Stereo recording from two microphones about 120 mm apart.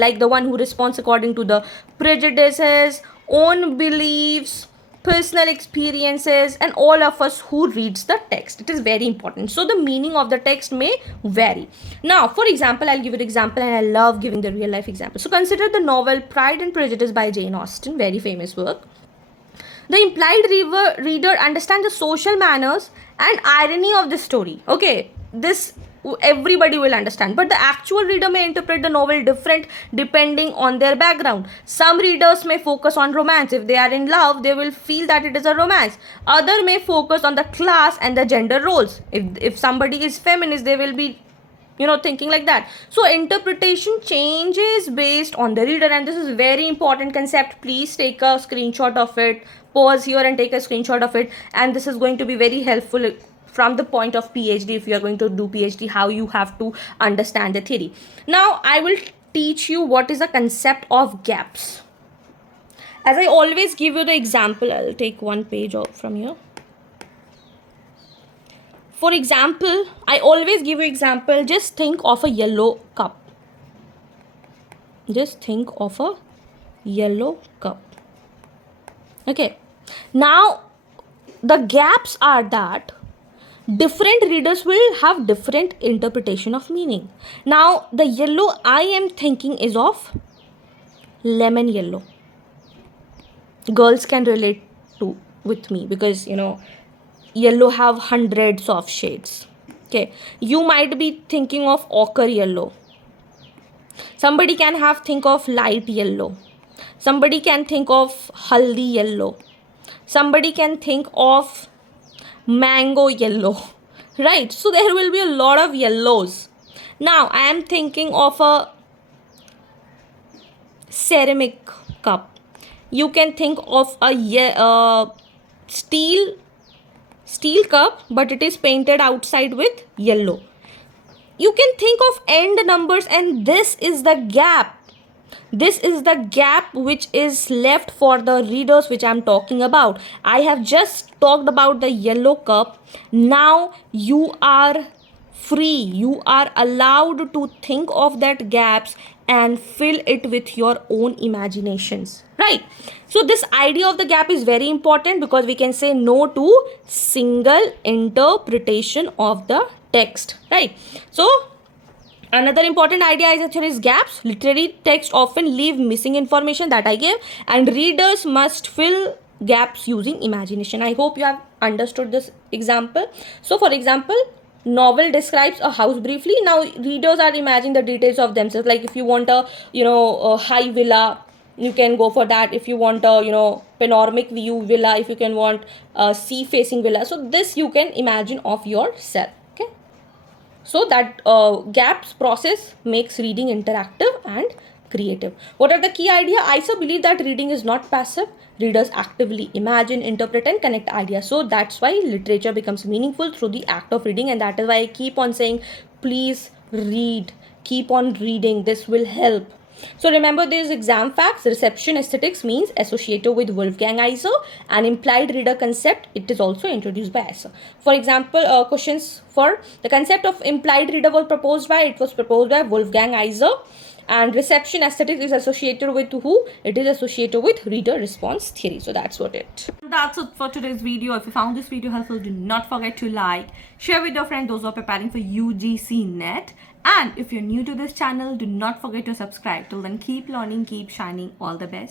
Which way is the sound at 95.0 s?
25° right (ahead or behind).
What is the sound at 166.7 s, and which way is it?
Speech, 35° right (ahead or behind).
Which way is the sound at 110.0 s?
45° right (ahead or behind).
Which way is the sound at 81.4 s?
40° right (ahead or behind).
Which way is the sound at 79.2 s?
45° right (ahead or behind).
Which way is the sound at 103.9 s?
45° right (ahead or behind).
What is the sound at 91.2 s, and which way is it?
A woman's voice, 45° right (ahead or behind).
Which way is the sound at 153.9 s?
45° right (ahead or behind).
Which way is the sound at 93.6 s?
45° right (ahead or behind).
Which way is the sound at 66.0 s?
60° right (ahead or behind).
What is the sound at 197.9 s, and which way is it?
A woman's voice, 40° right (ahead or behind).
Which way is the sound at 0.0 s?
35° right (ahead or behind).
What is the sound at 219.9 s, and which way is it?
A woman's voice, 45° right (ahead or behind).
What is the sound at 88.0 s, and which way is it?
A woman's voice, 50° right (ahead or behind).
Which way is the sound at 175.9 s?
45° right (ahead or behind).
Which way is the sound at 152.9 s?
60° right (ahead or behind).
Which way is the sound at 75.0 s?
45° right (ahead or behind).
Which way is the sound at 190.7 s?
40° right (ahead or behind).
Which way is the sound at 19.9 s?
30° right (ahead or behind).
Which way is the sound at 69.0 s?
60° right (ahead or behind).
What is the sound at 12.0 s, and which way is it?
A woman's voice, 45° right (ahead or behind).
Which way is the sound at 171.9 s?
45° right (ahead or behind).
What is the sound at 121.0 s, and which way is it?
A woman's voice, 50° right (ahead or behind).